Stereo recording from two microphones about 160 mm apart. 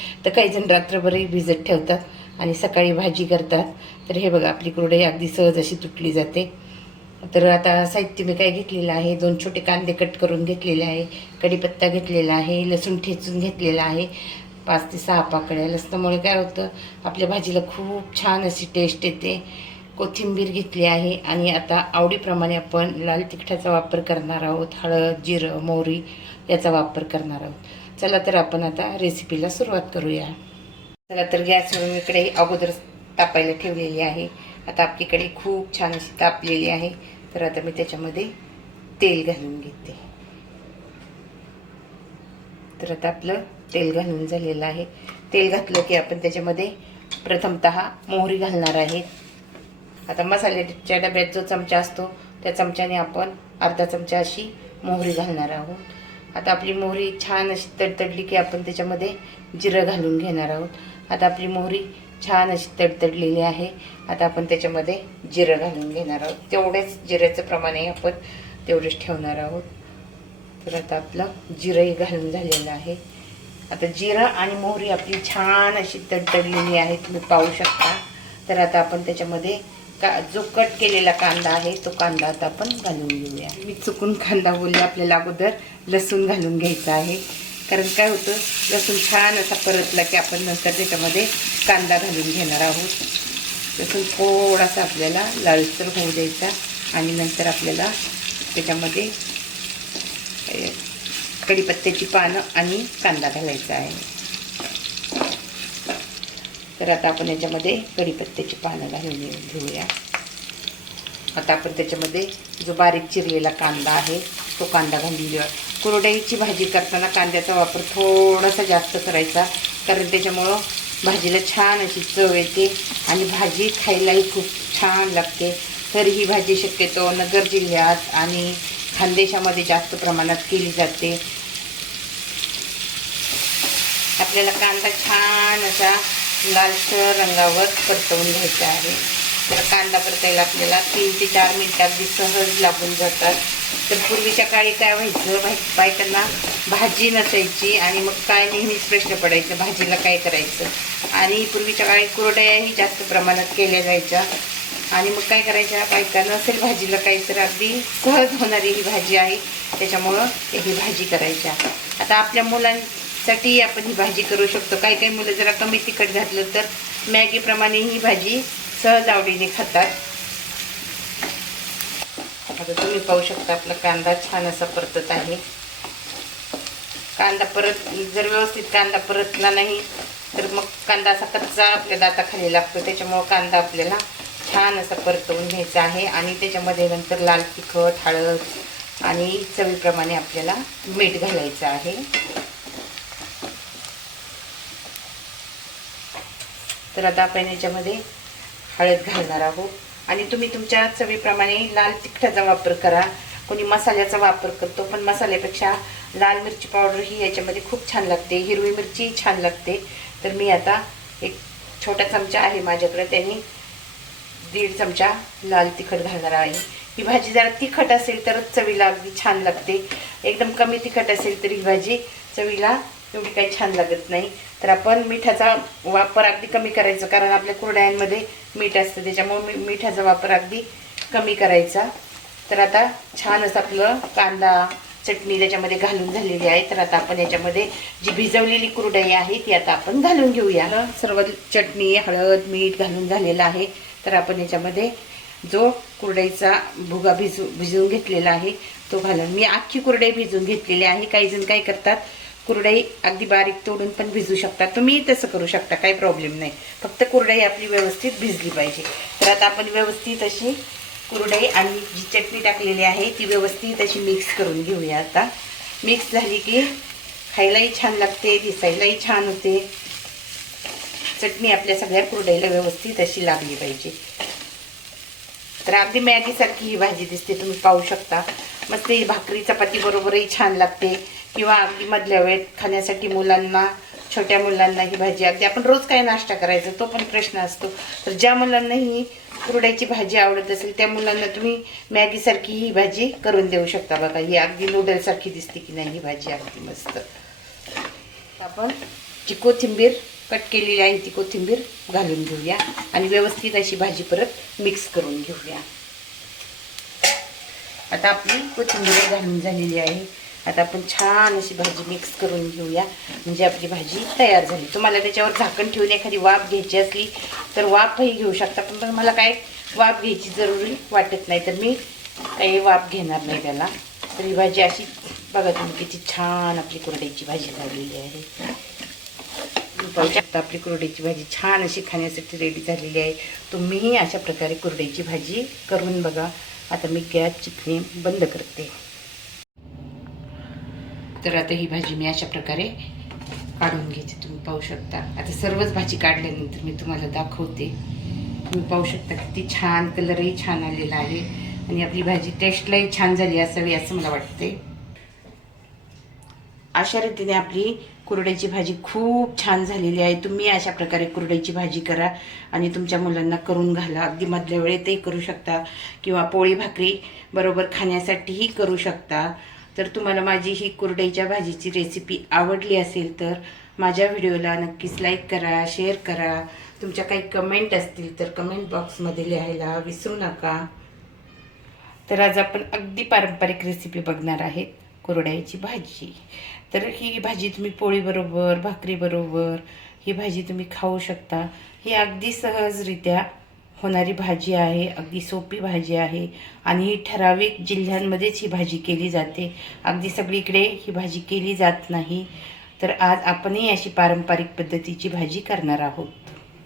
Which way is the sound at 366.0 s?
40° left (ahead or behind).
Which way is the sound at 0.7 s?
45° left (ahead or behind).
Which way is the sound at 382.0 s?
45° left (ahead or behind).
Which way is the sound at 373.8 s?
40° left (ahead or behind).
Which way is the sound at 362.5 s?
35° left (ahead or behind).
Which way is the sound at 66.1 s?
60° left (ahead or behind).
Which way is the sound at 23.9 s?
50° left (ahead or behind).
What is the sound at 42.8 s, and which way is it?
Speech, 55° left (ahead or behind).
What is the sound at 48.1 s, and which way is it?
A woman's voice, 50° left (ahead or behind).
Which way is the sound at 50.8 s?
45° left (ahead or behind).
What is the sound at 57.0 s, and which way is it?
A woman's voice, 45° left (ahead or behind).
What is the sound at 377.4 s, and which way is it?
A woman's voice, 5° right (ahead or behind).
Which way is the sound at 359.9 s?
35° left (ahead or behind).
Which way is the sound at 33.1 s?
50° left (ahead or behind).